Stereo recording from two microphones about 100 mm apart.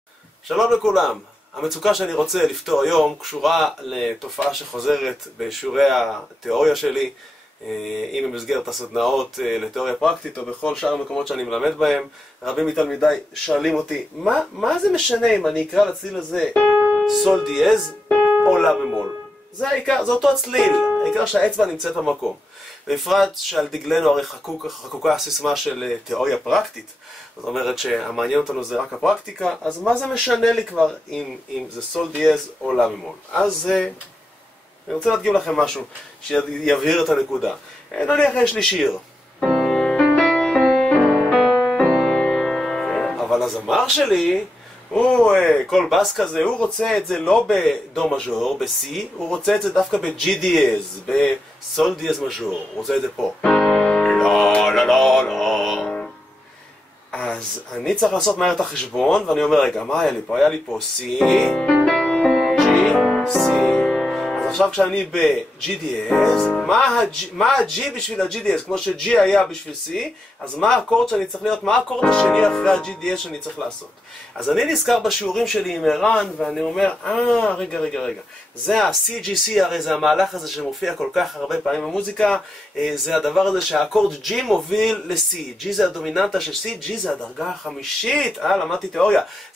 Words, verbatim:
שלום לכולם. המצוקה שאני רוצה לפתור היום קשורה לתופעה שחוזרת בשיעורי התיאוריה שלי, אם במסגרת הסדנאות לתיאוריה פרקטית או בכל שאר המקומות שאני מלמד בהם. רבים מתלמידיי שואלים אותי, מה, מה זה משנה אם אני אקרא לצליל הזה סול דיאז או לה במול? זה העיקר, זה אותו הצליל, העיקר שהאצבע נמצאת במקום. בפרט שעל דגלנו הרי חקוק, חקוקה הסיסמה של תיאוריה פרקטית. זאת אומרת שהמעניין אותנו זה רק הפרקטיקה, אז מה זה משנה לי כבר אם, אם זה סול דיאז או לה במול? אז אני רוצה להדגים לכם משהו שיבהיר את הנקודה. נניח יש לי שיר. אבל הזמר שלי, הוא, כל בס כזה, הוא רוצה את זה לא בדו מז'ור, ב-C, הוא רוצה את זה דווקא ב-G דיאז, בסול דיאז מז'ור, הוא רוצה את זה פה. לא, לא, לא, לא. אז אני צריך לעשות מהר את החשבון, ואני אומר, רגע, מה היה לי פה? היה לי פה C, G, C. אז עכשיו כשאני ב-G דיאז, מה ה-G בשביל ה-G דיאז? כמו ש-G היה בשביל C, אז מה האקורד שאני צריך להיות? מה האקורד השני אחרי ה-G דיאז שאני צריך לעשות? אז אני נזכר בשיעורים שלי עם ערן, ואני אומר, אה, רגע, רגע, רגע. זה ה-C G C, הרי זה המהלך הזה שמופיע כל כך הרבה פעמים במוזיקה, זה הדבר הזה שהאקורד G מוביל ל-C. G זה הדומיננטה של C, G זה הדרגה החמישית. אה, למדתי תיאוריה.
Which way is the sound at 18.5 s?
Centre (ahead or behind).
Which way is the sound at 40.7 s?
5° left (ahead or behind).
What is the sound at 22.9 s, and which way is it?
A man's voice, centre (ahead or behind).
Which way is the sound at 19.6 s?
5° left (ahead or behind).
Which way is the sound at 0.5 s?
5° right (ahead or behind).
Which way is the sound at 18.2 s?
15° right (ahead or behind).